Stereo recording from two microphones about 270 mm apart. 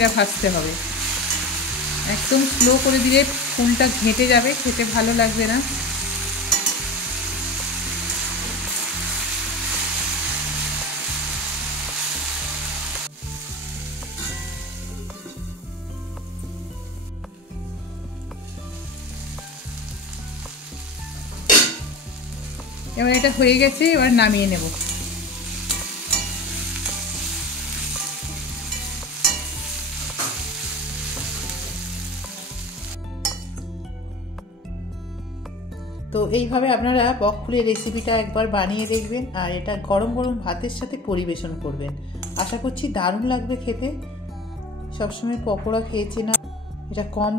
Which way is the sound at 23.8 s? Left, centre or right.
Left.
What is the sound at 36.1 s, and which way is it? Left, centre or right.
Speech, left.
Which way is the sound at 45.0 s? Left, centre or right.
Centre.